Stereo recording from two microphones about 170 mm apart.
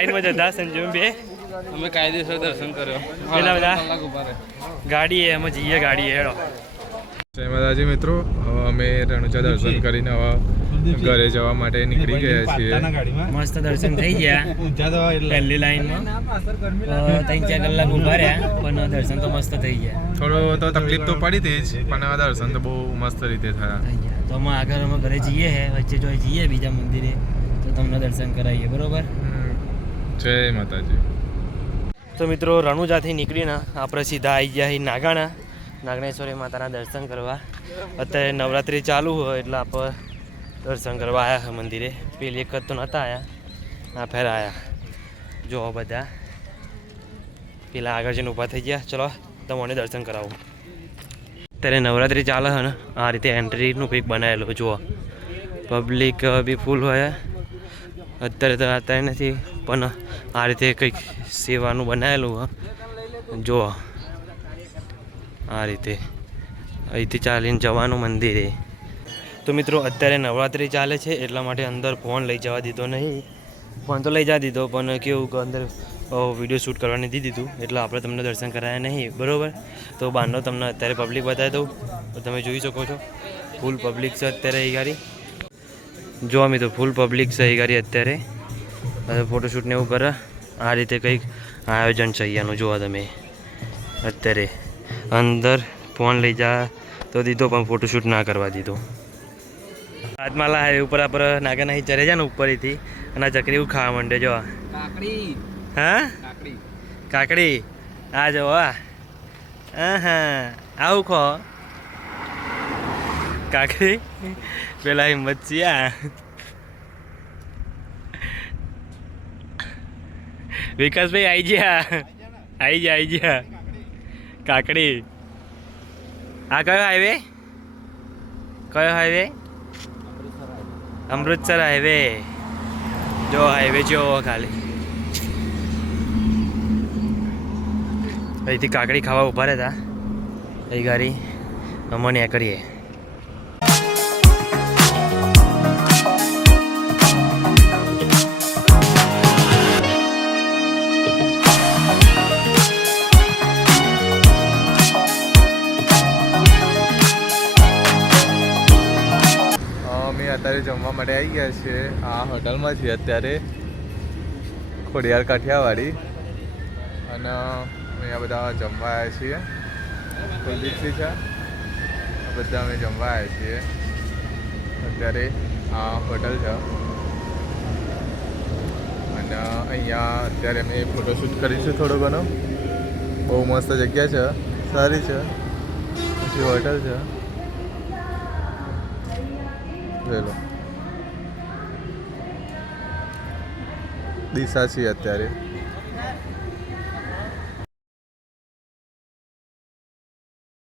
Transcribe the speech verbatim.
બધા દર્શન જો બે અમે કાયદેસર દર્શન કર્યો પેલા બધા ગાડી એમ જ ઈએ ગાડી હેડો જય માતાજી મિત્રો અમે રણુજા દર્શન કરીને હવે ઘરે જવા માટે નીકળી ગયા છીએ મસ્ત દર્શન થઈ ગયા પહેલી લાઈનમાં ત્રણ ચાર કલાક ઉભા રહ્યા પણ દર્શન તો મસ્ત થઈ ગયા થોડો તો તકલીફ તો પડી હતી જ પણ દર્શન તો બહુ મસ્ત રીતે થયા તો અમે આગળ અમે ઘરે જઈએ હે વચ્ચે જો જઈએ બીજા મંદિરે તો તમને દર્શન કરાવીએ બરોબર જય માતાજી તો મિત્રો રણુજાથી નીકળીને આપણે સીધા આવી ગયા છીએ નાગાણા નાગણેશ્વરી માતાના દર્શન કરવા અત્યારે નવરાત્રિ ચાલુ હોય એટલે આપણે દર્શન કરવા આવ્યા છે મંદિરે પેલી એક તો નહોતા આવ્યા આ ફેર આવ્યા જો બધા પેલા આગળ જઈને ઊભા થઈ ગયા ચલો તમને દર્શન કરાવું અત્યારે નવરાત્રિ ચાલે છે ને આ રીતે એન્ટ્રીનું કંઈક બનાવેલું જુઓ પબ્લિક બી ફૂલ હોય અત્યારે તો અત્યારે નથી પણ આ રીતે કંઈક સેવાનું બનાવેલું હોય જુઓ આ રીતે અહીંથી ચાલીને જવાનું મંદિરે તો મિત્રો અત્યારે નવરાત્રિ ચાલે છે એટલા માટે અંદર ફોન લઈ જવા દીધો નહીં ફોન તો લઈ જવા દીધો પણ કેવું કે અંદર વિડીયો શૂટ કરવાની દીધી દીધું એટલે આપણે તમને દર્શન કરાયા નહીં બરાબર તો બહારનો તમને અત્યારે પબ્લિક બતાવી દઉં તો તમે જોઈ શકો છો ફૂલ પબ્લિક છે અત્યારે એ ગાડી જોવા મિત્રો ફૂલ પબ્લિક છે એ ગાડી અત્યારે ફોટોશૂટને એવું કરે આ રીતે કંઈક આયોજન છે અહીંયાનું જોવા તમે અત્યારે અંદર ફોન લઈ જા તો દીધો પણ ફોટોશૂટ ના કરવા દીધો હાથમાં લા ઉપર આપણે નાગા નાહી ચડે છે ને ઉપરથી અને આ ચકરી એવું ખાવા માંડે જો કાકડી હા કાકડી કાકડી આ જો હા હા આવું ખો કાકડી પેલા હિંમત છીએ વિકાસભાઈ આવી ગયા આવી ગયા આવી ગયા કાકડી આ કયો હાઈવે કયો હાઈવે અમૃતસર હાઈવે જો હાઈવે જો ખાલી અહીંથી કાકડી ખાવા ઉભા રહેતા એ ગાડી અમને કરીએ અત્યારે જમવા માટે આવી ગયા છે આ હોટલમાં છીએ અત્યારે ખોડિયાર કાઠિયાવાડી અને અહીંયા બધા જમવા આવ્યા છીએ કુલદીપસિંહ છે બધા અમે જમવા આવ્યા છીએ અત્યારે આ હોટલ છે અને અહીંયા અત્યારે અમે ફોટોશૂટ કરીશું થોડો ઘણો બહુ મસ્ત જગ્યા છે સારી છે પછી હોટલ છે લો દિશા છીએ અત્યારે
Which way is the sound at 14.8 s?
65° left (ahead or behind).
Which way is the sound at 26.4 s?
10° left (ahead or behind).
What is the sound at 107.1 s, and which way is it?
Speech, 5° left (ahead or behind).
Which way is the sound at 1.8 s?
35° left (ahead or behind).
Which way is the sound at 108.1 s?
15° left (ahead or behind).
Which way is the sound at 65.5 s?
5° left (ahead or behind).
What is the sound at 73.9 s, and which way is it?
Speech, 20° left (ahead or behind).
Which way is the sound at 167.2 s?
20° left (ahead or behind).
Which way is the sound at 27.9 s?
10° left (ahead or behind).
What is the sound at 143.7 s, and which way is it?
Music, centre (ahead or behind).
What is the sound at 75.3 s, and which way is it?
Speech, 20° left (ahead or behind).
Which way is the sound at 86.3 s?
10° left (ahead or behind).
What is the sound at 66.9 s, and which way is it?
Speech, 5° left (ahead or behind).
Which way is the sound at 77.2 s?
20° left (ahead or behind).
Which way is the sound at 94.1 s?
10° left (ahead or behind).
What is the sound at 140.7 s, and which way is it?
Speech, 25° left (ahead or behind).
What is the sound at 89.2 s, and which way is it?
Speech, 20° left (ahead or behind).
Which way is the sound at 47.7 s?
Centre (ahead or behind).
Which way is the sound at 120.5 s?
5° left (ahead or behind).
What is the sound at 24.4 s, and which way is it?
Speech, 20° left (ahead or behind).